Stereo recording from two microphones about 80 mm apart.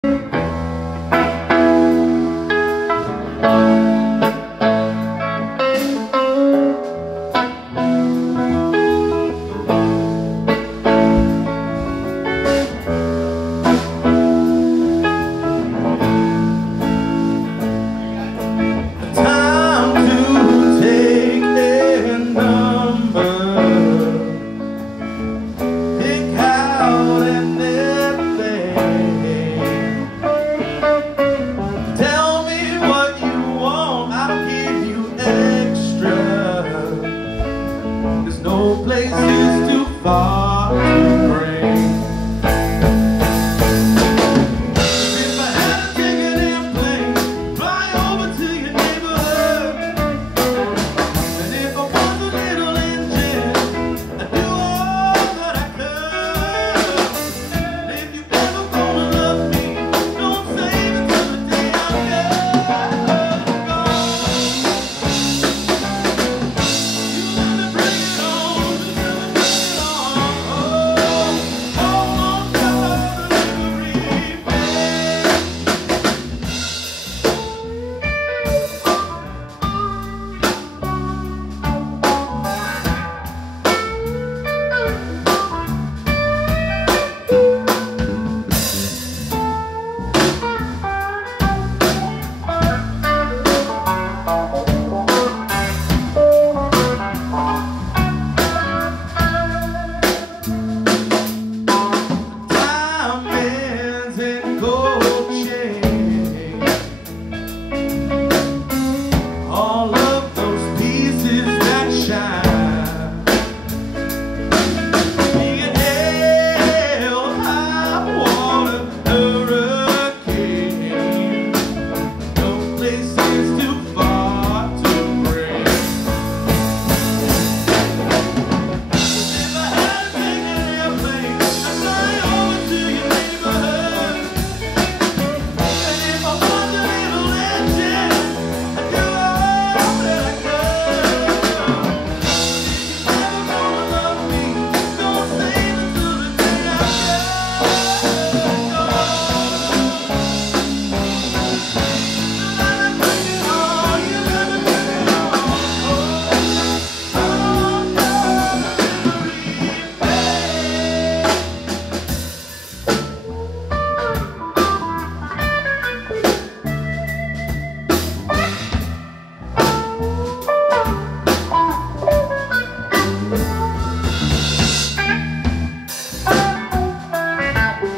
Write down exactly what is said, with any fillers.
Places too far to bring. If I had to take an airplane, fly over to your neighborhood, and if I was a little engine, I'd do all that I could. And if you ever gonna love me, don't save it till the day I'm gone. You wanna bring it on.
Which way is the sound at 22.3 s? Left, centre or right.
Centre.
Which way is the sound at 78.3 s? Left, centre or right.
Centre.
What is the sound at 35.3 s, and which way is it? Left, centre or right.
Music, centre.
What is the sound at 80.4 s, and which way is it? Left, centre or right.
Music, centre.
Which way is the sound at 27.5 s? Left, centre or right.
Centre.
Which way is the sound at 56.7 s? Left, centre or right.
Centre.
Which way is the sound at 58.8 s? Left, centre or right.
Right.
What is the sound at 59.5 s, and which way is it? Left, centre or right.
Music, centre.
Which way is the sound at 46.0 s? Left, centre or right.
Left.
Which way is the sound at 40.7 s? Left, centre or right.
Centre.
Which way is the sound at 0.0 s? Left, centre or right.
Centre.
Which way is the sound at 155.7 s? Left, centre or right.
Centre.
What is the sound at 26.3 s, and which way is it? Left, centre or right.
Music, centre.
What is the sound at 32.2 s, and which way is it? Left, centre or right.
Music, centre.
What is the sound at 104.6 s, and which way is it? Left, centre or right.
Music, centre.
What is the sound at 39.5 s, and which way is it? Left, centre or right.
Music, centre.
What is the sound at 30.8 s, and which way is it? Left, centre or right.
Music, centre.